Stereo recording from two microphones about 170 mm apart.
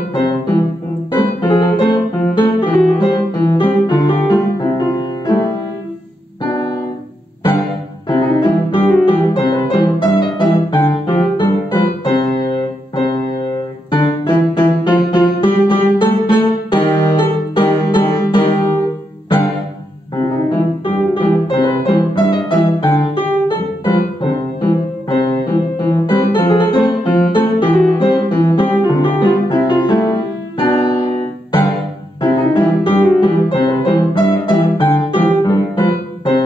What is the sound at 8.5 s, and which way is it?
Piano, 10° left (ahead or behind).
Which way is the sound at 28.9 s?
30° left (ahead or behind).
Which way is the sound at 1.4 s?
25° left (ahead or behind).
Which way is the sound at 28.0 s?
30° left (ahead or behind).